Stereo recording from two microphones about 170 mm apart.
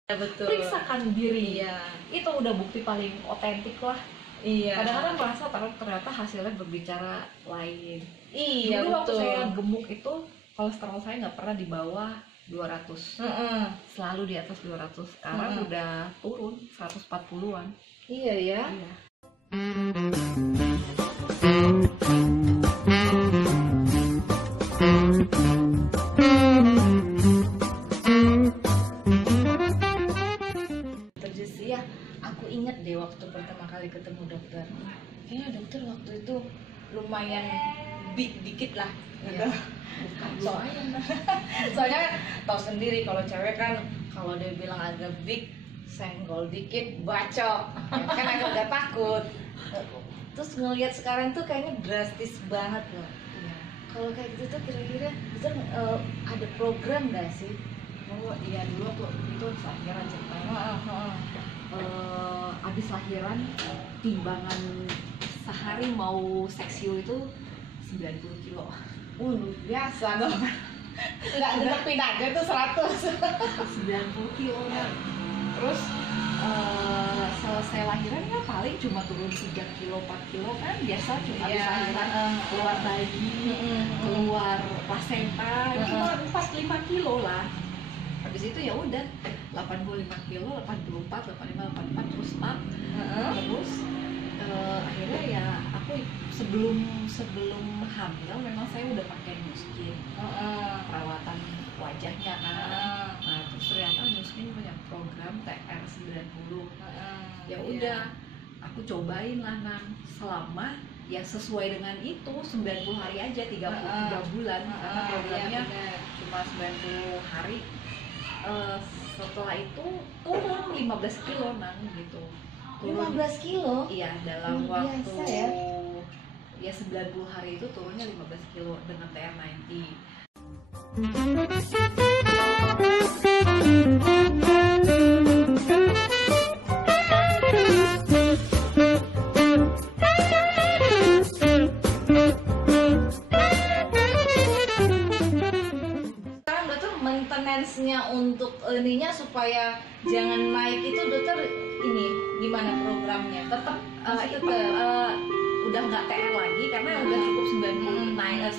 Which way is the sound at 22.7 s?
Centre (ahead or behind).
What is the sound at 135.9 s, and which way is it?
Music, centre (ahead or behind).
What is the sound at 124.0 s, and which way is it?
Speech, 20° left (ahead or behind).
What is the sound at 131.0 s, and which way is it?
Music, centre (ahead or behind).